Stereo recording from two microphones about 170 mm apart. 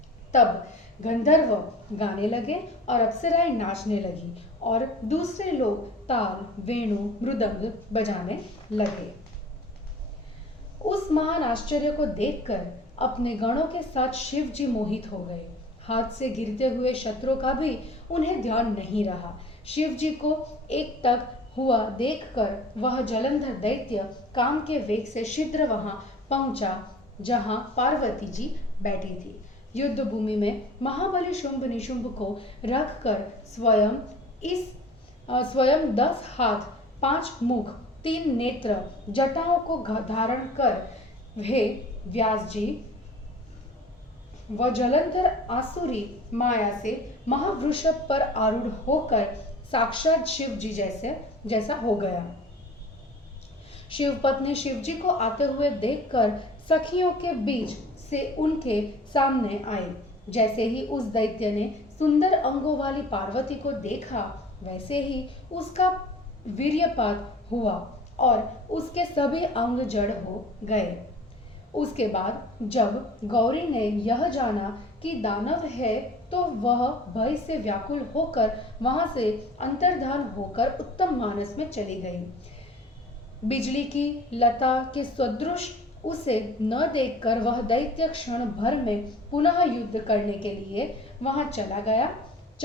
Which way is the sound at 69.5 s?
35° left (ahead or behind).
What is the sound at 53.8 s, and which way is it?
A woman's voice, 30° left (ahead or behind).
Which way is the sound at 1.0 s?
45° left (ahead or behind).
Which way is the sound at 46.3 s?
45° left (ahead or behind).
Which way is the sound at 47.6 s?
30° left (ahead or behind).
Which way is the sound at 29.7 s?
35° left (ahead or behind).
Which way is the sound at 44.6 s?
35° left (ahead or behind).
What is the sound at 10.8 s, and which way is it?
A woman's voice, 35° left (ahead or behind).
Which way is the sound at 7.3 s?
40° left (ahead or behind).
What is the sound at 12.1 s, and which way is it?
A woman's voice, 40° left (ahead or behind).